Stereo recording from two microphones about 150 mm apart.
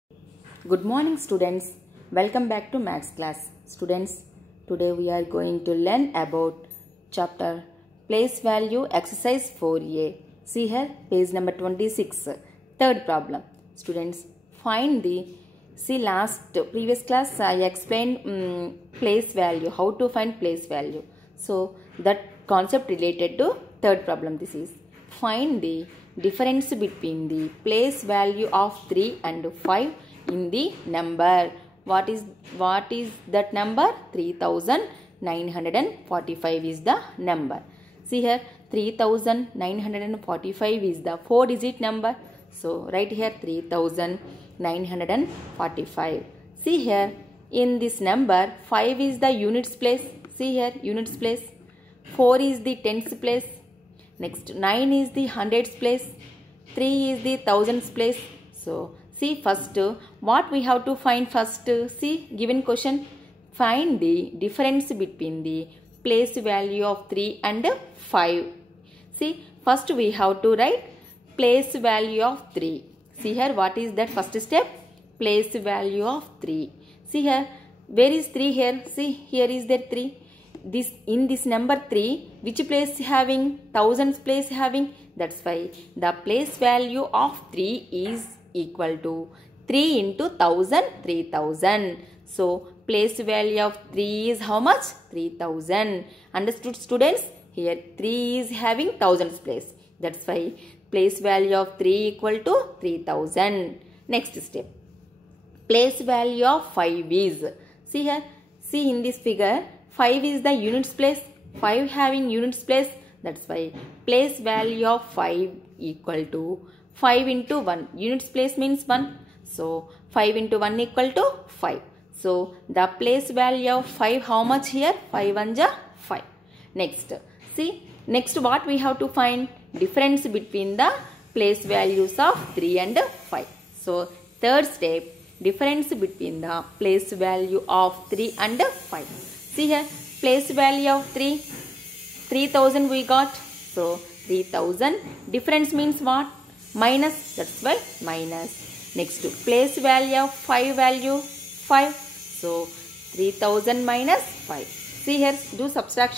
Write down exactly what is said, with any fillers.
Good morning students, welcome back to Maths class. Students, today we are going to learn about chapter Place Value exercise four A. See here page number twenty-six, third problem. Students, find the, see last previous class I explained um, place value, how to find place value. So that concept related to third problem this is. Find the difference between the place value of three and five in the number. What is what is that number? three thousand nine hundred forty-five is the number. See here, three thousand nine hundred forty-five is the four digit number. So right here three thousand nine hundred forty-five. See here, in this number five is the units place. See here, units place. four is the tens place. Next nine is the hundreds place. three is the thousands place. So see first what we have to find first. See given question, find the difference between the place value of three and five. See first we have to write place value of three. See here what is that first step? Place value of three. See here, where is three here? See here is there three. This in this number three, which place having? Thousands place having. That's why the place value of three is equal to three into thousand, three thousand. So place value of three is how much? three thousand. Understood students? Here three is having thousands place. That's why place value of three equal to three thousand. Next step. Place value of five is, see here, see in this figure, five is the units place. five having units place. That's why place value of five equal to five into one. Units place means one. So five into one equal to five. So the place value of five how much here? five one ja five. Next. See, next what we have to find? Difference between the place values of three and five. So third step, difference between the place value of three and five. See here, place value of three, three thousand we got. So three thousand, difference means what? Minus, that's why minus. Next, place value of five value, five. So three thousand minus five. See here, do subtraction.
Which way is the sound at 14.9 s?
10° left (ahead or behind).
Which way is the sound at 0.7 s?
15° left (ahead or behind).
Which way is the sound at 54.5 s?
10° left (ahead or behind).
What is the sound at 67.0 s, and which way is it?
A woman's voice, 10° left (ahead or behind).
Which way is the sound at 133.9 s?
5° left (ahead or behind).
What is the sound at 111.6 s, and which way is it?
A woman's voice, 10° left (ahead or behind).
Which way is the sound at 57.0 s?
10° left (ahead or behind).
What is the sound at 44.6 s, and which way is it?
A woman's voice, 10° left (ahead or behind).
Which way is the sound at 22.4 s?
10° left (ahead or behind).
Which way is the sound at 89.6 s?
Centre (ahead or behind).